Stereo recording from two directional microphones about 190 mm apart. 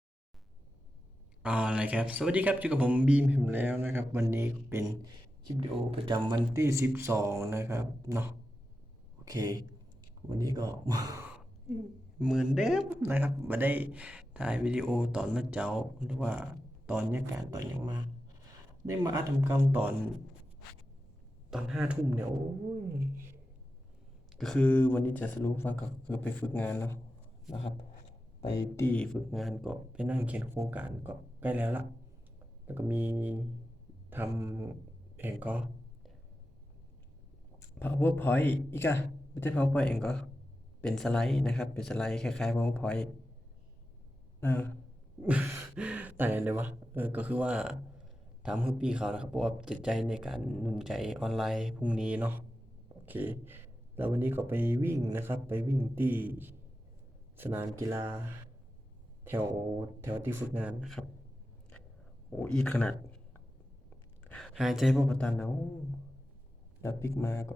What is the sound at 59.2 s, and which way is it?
Speech, 10° right (ahead or behind).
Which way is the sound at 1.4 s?
5° right (ahead or behind).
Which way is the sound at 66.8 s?
15° left (ahead or behind).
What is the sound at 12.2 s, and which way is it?
Speech, 5° right (ahead or behind).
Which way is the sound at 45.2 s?
10° right (ahead or behind).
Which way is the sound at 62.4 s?
5° left (ahead or behind).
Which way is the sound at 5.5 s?
25° right (ahead or behind).